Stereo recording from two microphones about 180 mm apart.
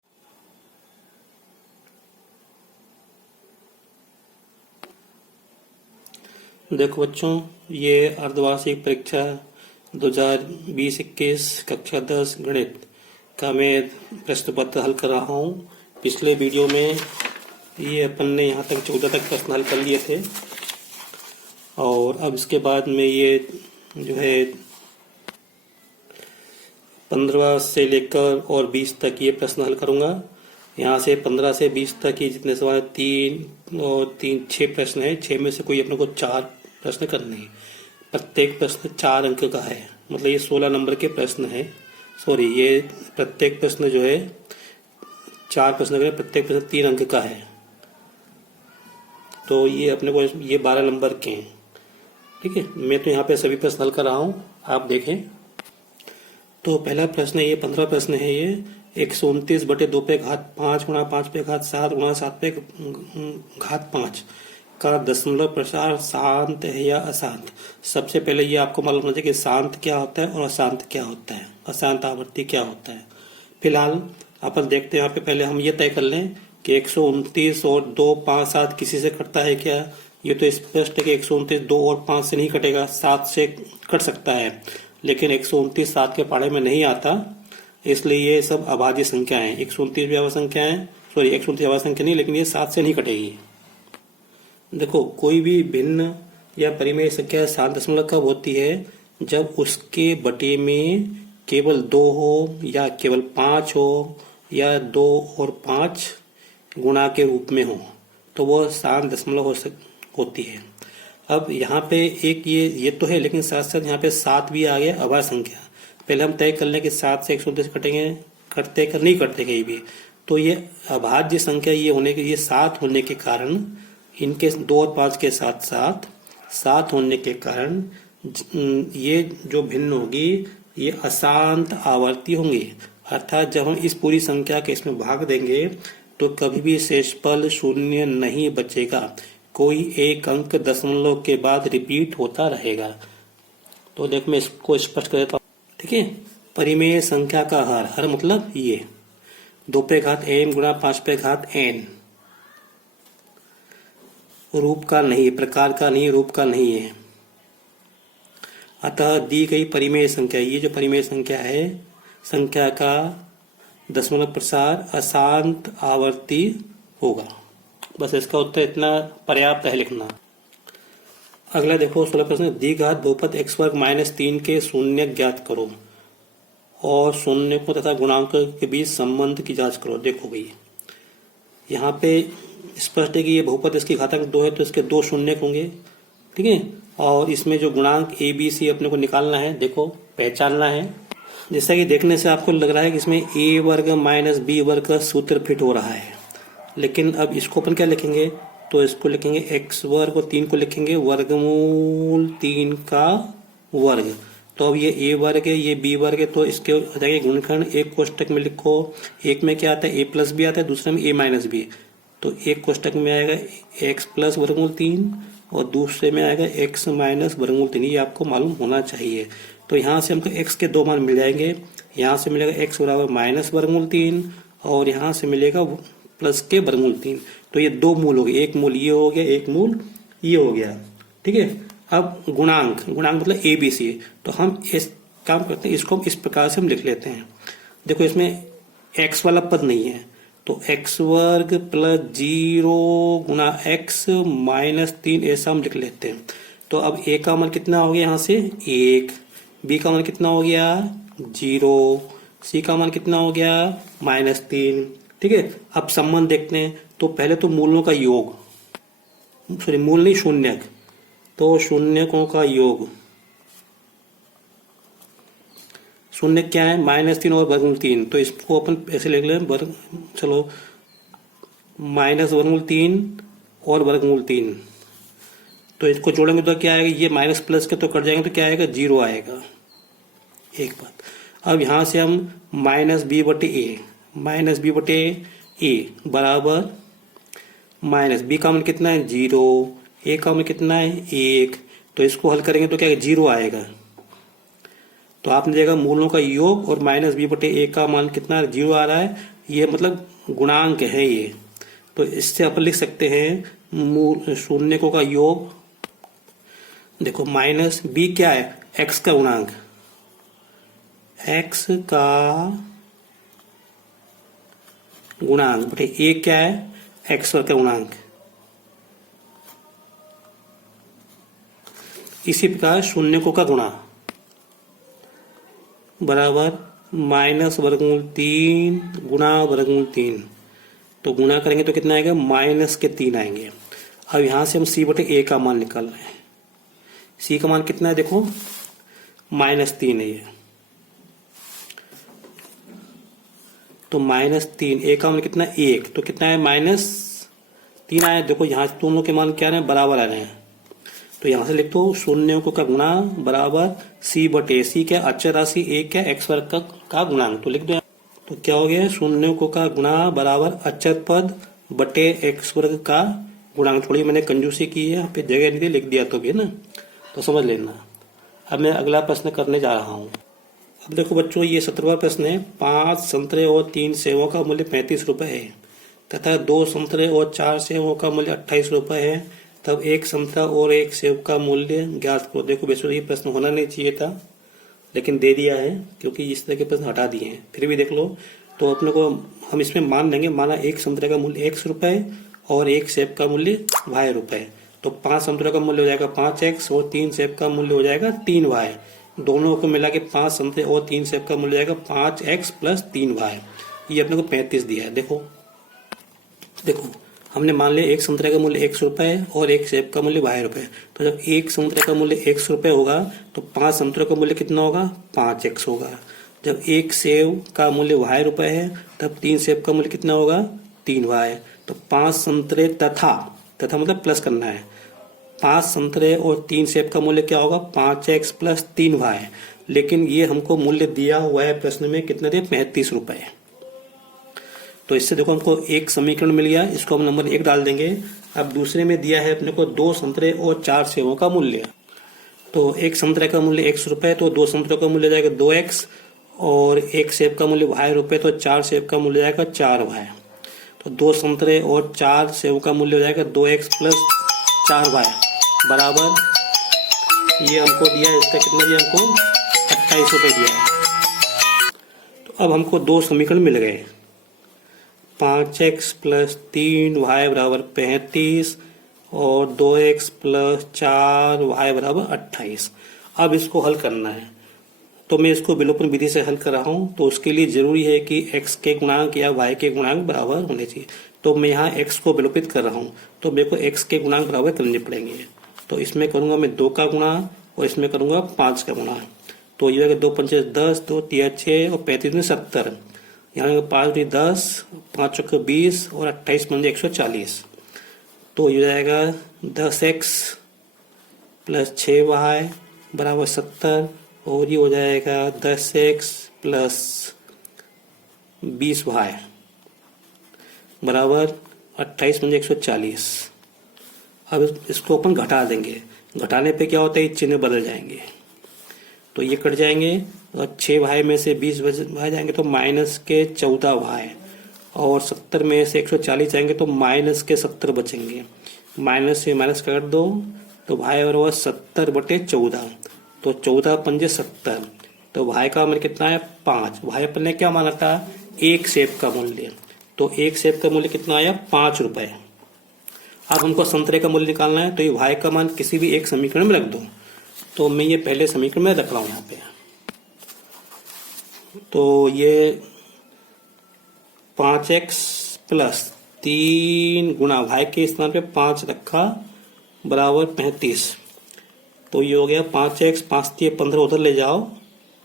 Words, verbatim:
देखो बच्चों, ये अर्धवार्षिक परीक्षा दो हजार बीस इक्कीस कक्षा दस गणित का मैं प्रश्न पत्र हल कर रहा हूँ। पिछले वीडियो में ये अपन ने यहाँ तक चौदह तक प्रश्न हल कर लिए थे और अब इसके बाद में ये जो है पंद्रह से लेकर और बीस तक ये प्रश्न हल करूँगा। यहाँ से पंद्रह से बीस तक ही जितने सवाल तीन और तीन छः प्रश्न हैं। छः में से कोई अपने को चार प्रश्न करने हैं। प्रत्येक प्रश्न चार अंक का है, मतलब ये सोलह नंबर के प्रश्न हैं। सॉरी, ये प्रत्येक प्रश्न जो है चार प्रश्न का, प्रत्येक प्रश्न तीन अंक का है। तो ये अपने को ये बारह नंबर के हैं। ठीक है, मैं तो यहाँ पे सभी प्रश्न हल कर रहा हूँ, आप देखें। तो पहला प्रश्न है, ये पंद्रह प्रश्न है। ये एक सौ उनतीस बटे दो पे घात पांच गुणा पांच पे घात सात गुणा सात पे घात पांच का दशमलव प्रसार शांत है या अशांत। सबसे पहले ये आपको मालूम होना चाहिए कि शांत क्या होता है और अशांत क्या होता है, अशांत आवर्ती क्या होता है। फिलहाल अपन देखते हैं यहाँ पे, पहले हम ये तय कर लें कि एक सौ उनतीस और दो पांच सात किसी से कटता है क्या। ये तो स्पष्ट है कि एक सौ उनतीस दो और पांच से नहीं कटेगा, सात से कट सकता है, लेकिन एक सौ उनतीस सात के पाड़े में नहीं आता, इसलिए ये सब अभाज्य संख्या है। एक सौ उनतीस भी अभाज्य संख्या है, सॉरी एक सौ उनतीस अभाज्य संख्या नहीं, लेकिन ये सात से नहीं कटेगी। देखो, कोई भी भिन्न या परिमेय संख्या सात दशमलव कब होती है, जब उसके बटे में केवल दो हो या केवल पांच हो या दो और पांच गुणा के रूप में हो, तो वो सात दशमलव हो सक होती है। अब यहाँ पे एक ये ये तो है, लेकिन साथ साथ यहाँ पे सात भी आ गया अभाज्य संख्या। पहले हम तय कर लें कि सात से एक सौ उनतीस कटेंगे, कटते कर नहीं कटते कहीं भी। तो ये अभाज्य संख्या ये होने के ये सात होने के कारण, इनके दो और पांच के साथ साथ सात होने के कारण ये जो भिन्न होगी ये अशांत आवर्ती होंगे। अर्थात जब हम इस पूरी संख्या के इसमें भाग देंगे तो कभी भी शेषफल शून्य नहीं बचेगा, कोई एक अंक दशमलव के बाद रिपीट होता रहेगा। तो देखो मैं इसको स्पष्ट कर देता हूँ। ठीक है, परिमेय संख्या का हर, हर मतलब ये दो पे घात एम गुणा पांच पे घात एन, रूप का नहीं, प्रकार का नहीं, रूप का नहीं है। अतः दी गई परिमेय संख्या, ये जो परिमेय संख्या है, संख्या का दशमलव प्रसार अशांत आवर्ती होगा। बस इसका उत्तर इतना पर्याप्त है लिखना। अगला देखो सोलह प्रश्न, द्विघात बहुपद एक्स वर्ग माइनस तीन के शून्य ज्ञात करो और शून्य को तथा गुणांक के बीच संबंध की जांच करो। देखो भाई, यहाँ पे स्पष्ट है कि ये बहुपद इसकी घातांक दो है, तो इसके दो शून्य होंगे। ठीक है, और इसमें जो गुणांक ए बी सी अपने को निकालना है, देखो पहचानना है। जैसा कि देखने से आपको लग रहा है कि इसमें ए वर्ग माइनस बी वर्ग का सूत्र फिट हो रहा है, लेकिन अब इसको अपन क्या लिखेंगे, तो इसको लिखेंगे एक्स वर्ग और तीन को लिखेंगे वर्गमूल तीन का वर्ग। तो अब ये ए वर्ग है, ये बी वर्ग है, तो इसके हो जाएगा गुणनखंड। एक कोष्टक में लिखो, एक में क्या आता है ए प्लस बी आता है, दूसरे में ए माइनस बी। तो एक कोष्टक में आएगा एक्स प्लस वर्गमूल तीन और दूसरे में आएगा एक्स माइनस वर्गमूल तीन। ये आपको मालूम होना चाहिए। तो यहाँ से हमको एक्स के दो मान मिल जाएंगे, यहाँ से मिलेगा एक्स बराबर माइनस वर्गमूल तीन और यहाँ से मिलेगा प्लस के वर्गमूल तीन। तो ये दो मूल हो गए, एक मूल ये हो गया, एक मूल ये हो गया। ठीक है, अब गुणांक, गुणांक मतलब ए बी सी। तो हम इस काम करते हैं, इसको इस प्रकार से हम लिख लेते हैं। देखो इसमें एक्स वाला पद नहीं है, तो एक्स वर्ग प्लस जीरो गुना एक्स माइनस तीन, ऐसा हम लिख लेते हैं। तो अब ए का मान कितना हो गया, यहाँ से एक, बी का मान कितना हो गया जीरो, सी का मान कितना हो गया माइनस तीन। ठीक है, अब संबंध देखते हैं। तो पहले तो मूलों का योग, सॉरी मूल नहीं शून्यक, तो शून्यकों का योग, शून्य क्या है माइनस तीन और वर्गमूल तीन। तो इसको अपन ऐसे लिख लें, वर्ग चलो माइनस वर्गमूल तीन और वर्गमूल तीन। तो इसको जोड़ेंगे तो क्या आएगा, ये माइनस प्लस के तो कट जाएंगे, तो क्या आएगा जीरो आएगा। एक बात, अब यहां से हम माइनस बी बटे ए, माइनस बी बटे ए बराबर माइनस बी का मान कितना है जीरो, ए का मान कितना है एक। तो इसको हल करेंगे तो क्या जीरो आएगा। तो आपने देखा मूलों का योग और माइनस बी बटे ए का मान कितना जीरो आ रहा है, ये मतलब गुणांक है ये। तो इससे अपन लिख सकते हैं मूल शून्यकों का योग, देखो माइनस बी क्या है, एक्स का गुणांक, एक्स का गुणांक बटे ए क्या है, एक्स वर्ग का गुणांक। इसी प्रकार शून्यकों का गुणा बराबर माइनस वर्गमूल तीन गुणा वर्गमूल तीन, तो गुणा करेंगे तो कितना आएगा, माइनस के तीन आएंगे। अब यहां से हम सी बटे ए का मान निकाल रहे हैं। सी का मान कितना है, देखो माइनस तीन है ये, तो माइनस तीन, ए का मान कितना एक, तो कितना है माइनस तीन आया। देखो यहां से दोनों के मान क्या है, बराबर आ रहे हैं, तो यहां से लिख दो शून्यों का गुणा बराबर सी बटे, सी क्या अचर राशि, ए क्या एक्स वर्ग का, का गुणांक, तो लिख दो। तो क्या हो गया, शून्यों का गुणा बराबर अचर पद बटे एक्स वर्ग का गुणांक। थोड़ी मैंने कंजूसी की है, यहाँ पे जगह नहीं दी, लिख दिया तो भी ना, तो समझ लेना। अब मैं अगला प्रश्न करने जा रहा हूँ। अब देखो बच्चों, ये सत्रहवां प्रश्न है। पांच संतरे और तीन सेवों का मूल्य पैंतीस रुपए है तथा दो संतरे और चार सेवों का मूल्य अट्ठाईस रुपए है, तब एक संतरा और एक सेव का मूल्य ज्ञात करो। देखो बेशक ये प्रश्न होना नहीं चाहिए था, लेकिन दे दिया है क्योंकि इस तरह के प्रश्न हटा दिए हैं। फिर भी देख लो, तो अपने को हम इसमें मान लेंगे, माना एक संतरे का मूल्य एक्स रुपए और एक सेब का मूल्य वाई रुपए, तो पांच संतरे का मूल्य हो जाएगा पांच एक्स और तीन सेब का मूल्य हो जाएगा तीन वाई। दोनों को मिला के पांच संतरे और तीन सेब का मूल्य जाएगा पांच एक्स प्लस तीन वाई। ये अपने को पैंतीस दिया है। देखो देखो हमने मान लिया एक संतरे का मूल्य एक रुपए और एक सेब का मूल्य बारह रुपए। तो जब एक संतरे का मूल्य एक रुपए होगा तो पांच संतरे का मूल्य कितना होगा, पांच एक्स होगा। जब एक सेब का मूल्य बारह रुपए है तब तीन सेब का मूल्य कितना होगा, तीन वाई। तो पांच संतरे तथा तथा मतलब प्लस करना है, पांच संतरे और तीन सेब का मूल्य क्या होगा, पांच एक्स प्लस तीन वाई। लेकिन ये हमको मूल्य दिया हुआ है प्रश्न में कितने दे, पैंतीस रुपए। तो इससे देखो हमको एक समीकरण मिल गया, इसको हम नंबर एक डाल देंगे। अब दूसरे में दिया है अपने को दो संतरे और चार सेबों का मूल्य। तो एक संतरे का मूल्य एक रुपए, तो दो संतरे का मूल्य जाएगा दो एक्स और एक सेब का मूल्य बारह रुपए, तो चार सेब का मूल्य जाएगा चार वाई। तो दो संतरे और चार सेब का मूल्य हो जाएगा दो एक्स प्लस चार वाई बराबर ये हमको दिया है, इसका कितना दिया हमको, अट्ठाईस रुपए दिया है। तो अब हमको दो समीकरण मिल गए, पांच एक्स प्लस तीन वाई बराबर पैंतीस और दो एक्स प्लस चार वाई बराबर अट्ठाईस। अब इसको हल करना है, तो मैं इसको विलोपन विधि से हल कर रहा हूं। तो उसके लिए जरूरी है कि x के गुणांक या y के गुणांक बराबर होने चाहिए। तो मैं यहाँ x को विलोपित कर रहा हूं, तो मेरे को x के गुणांक बराबर करने पड़ेंगे। तो इसमें करूंगा मैं दो का गुणा और इसमें करूंगा पांच का गुणा। तो ये दो पंचे दस, दो तिया छह और पैंतीस में सत्तर, यहाँ पांच भी दस, पांच चौके बीस और अट्ठाईस पंजे एक सौ चालीस। तो ये जाएगा दस एक्स प्लस छः वाई बराबर सत्तर और ये हो जाएगा दस एक्स प्लस बीस वाई बराबर अट्ठाईस पंजे एक सौ चालीस। अब इसको अपन घटा देंगे, घटाने पे क्या होता है, चिन्ह बदल जाएंगे। तो ये कट जाएंगे और छः वाई में से बीस वाई जाएंगे तो माइनस के चौदह वाई और सत्तर में से एक सौ चालीस जाएंगे तो माइनस के सत्तर बचेंगे। माइनस से माइनस काट दो तो वाई बराबर सत्तर बटे चौदह, तो चौदह पंजे सत्तर। तो वाई का मूल्य कितना है, पाँच। वाई अपन ने क्या माना था, एक सेब का मूल्य, तो एक सेब का मूल्य कितना आया, पाँच रुपए। अब हमको संतरे का मूल्य निकालना है, तो ये वाई का मान किसी भी एक समीकरण में रख दो। तो मैं ये पहले समीकरण में रख रहा हूं यहाँ पे। तो ये पांच एक्स प्लस तीन गुणा वाई के स्थान पे पांच रखा बराबर पैंतीस। तो ये हो गया पांच एक्स, पांच तीन पंद्रह, उधर ले जाओ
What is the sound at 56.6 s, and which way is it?
Speech, 45° right (ahead or behind).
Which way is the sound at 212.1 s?
55° right (ahead or behind).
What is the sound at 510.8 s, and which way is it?
Speech, 50° right (ahead or behind).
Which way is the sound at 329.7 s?
60° right (ahead or behind).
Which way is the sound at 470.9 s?
50° right (ahead or behind).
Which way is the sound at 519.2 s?
50° right (ahead or behind).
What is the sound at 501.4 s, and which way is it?
Speech, 50° right (ahead or behind).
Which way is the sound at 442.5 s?
55° right (ahead or behind).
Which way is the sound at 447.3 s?
55° right (ahead or behind).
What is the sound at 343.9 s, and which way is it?
Speech, 55° right (ahead or behind).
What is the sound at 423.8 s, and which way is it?
Speech, 55° right (ahead or behind).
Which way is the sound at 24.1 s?
45° right (ahead or behind).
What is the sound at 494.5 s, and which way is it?
Speech, 50° right (ahead or behind).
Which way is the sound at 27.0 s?
40° right (ahead or behind).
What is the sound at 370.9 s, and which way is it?
Speech, 50° right (ahead or behind).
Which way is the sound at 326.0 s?
60° right (ahead or behind).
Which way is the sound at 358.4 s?
50° right (ahead or behind).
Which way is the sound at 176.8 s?
40° right (ahead or behind).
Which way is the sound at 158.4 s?
50° right (ahead or behind).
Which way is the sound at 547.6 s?
35° right (ahead or behind).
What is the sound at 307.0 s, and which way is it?
Speech, 55° right (ahead or behind).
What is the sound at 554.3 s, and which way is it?
Speech, 40° right (ahead or behind).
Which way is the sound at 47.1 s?
40° right (ahead or behind).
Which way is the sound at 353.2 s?
50° right (ahead or behind).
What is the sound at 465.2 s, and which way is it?
Speech, 55° right (ahead or behind).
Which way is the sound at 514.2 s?
50° right (ahead or behind).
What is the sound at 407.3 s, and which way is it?
Speech, 55° right (ahead or behind).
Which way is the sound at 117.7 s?
50° right (ahead or behind).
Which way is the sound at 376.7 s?
45° right (ahead or behind).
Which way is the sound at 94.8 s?
50° right (ahead or behind).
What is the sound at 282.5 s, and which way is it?
A man's voice, 55° right (ahead or behind).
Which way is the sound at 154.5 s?
55° right (ahead or behind).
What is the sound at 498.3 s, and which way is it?
Speech, 55° right (ahead or behind).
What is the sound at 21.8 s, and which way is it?
Speech, 40° right (ahead or behind).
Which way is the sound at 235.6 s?
55° right (ahead or behind).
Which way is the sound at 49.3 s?
45° right (ahead or behind).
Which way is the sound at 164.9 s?
50° right (ahead or behind).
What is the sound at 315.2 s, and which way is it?
Speech, 55° right (ahead or behind).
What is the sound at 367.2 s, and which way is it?
A man's voice, 30° right (ahead or behind).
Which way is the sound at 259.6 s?
60° right (ahead or behind).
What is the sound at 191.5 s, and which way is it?
A man's voice, 40° right (ahead or behind).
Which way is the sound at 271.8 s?
60° right (ahead or behind).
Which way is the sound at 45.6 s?
45° right (ahead or behind).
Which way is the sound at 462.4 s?
45° right (ahead or behind).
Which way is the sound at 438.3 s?
70° right (ahead or behind).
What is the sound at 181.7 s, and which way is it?
Speech, 45° right (ahead or behind).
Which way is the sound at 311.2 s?
55° right (ahead or behind).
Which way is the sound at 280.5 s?
50° right (ahead or behind).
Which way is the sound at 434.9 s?
55° right (ahead or behind).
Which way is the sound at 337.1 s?
65° right (ahead or behind).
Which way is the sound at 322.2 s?
50° right (ahead or behind).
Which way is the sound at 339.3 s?
50° right (ahead or behind).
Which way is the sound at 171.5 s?
45° right (ahead or behind).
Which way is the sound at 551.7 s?
45° right (ahead or behind).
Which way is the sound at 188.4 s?
45° right (ahead or behind).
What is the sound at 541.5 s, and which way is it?
Speech, 40° right (ahead or behind).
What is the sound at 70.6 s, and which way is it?
Speech, 40° right (ahead or behind).